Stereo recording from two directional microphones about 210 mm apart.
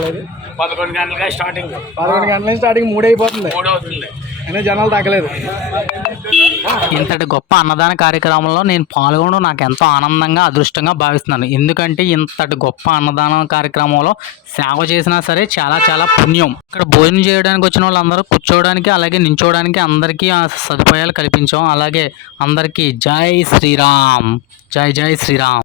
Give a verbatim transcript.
పదకొండు గంటలకే స్టార్టింగ్ పదకొండు గంటల స్టార్టింగ్ మూడు అయిపోతుంది మూడు అవుతుంది అయినా జనాలు తగ్గలేదు. ఇంతటి గొప్ప అన్నదాన కార్యక్రమంలో నేను పాల్గొనడం నాకు ఎంతో ఆనందంగా అదృష్టంగా భావిస్తున్నాను. ఎందుకంటే ఇంతటి గొప్ప అన్నదాన కార్యక్రమంలో సేవ చేసినా సరే చాలా చాలా పుణ్యం. ఇక్కడ భోజనం చేయడానికి వచ్చిన వాళ్ళందరూ కూర్చోవడానికి అలాగే నించోవడానికి అందరికీ ఆ సదుపాయాలు కల్పించాం. అలాగే అందరికీ జై శ్రీరామ్, జై జై శ్రీరామ్.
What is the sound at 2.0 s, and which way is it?
A man's voice, 15° right (ahead or behind).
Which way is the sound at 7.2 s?
50° left (ahead or behind).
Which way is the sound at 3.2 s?
Centre (ahead or behind).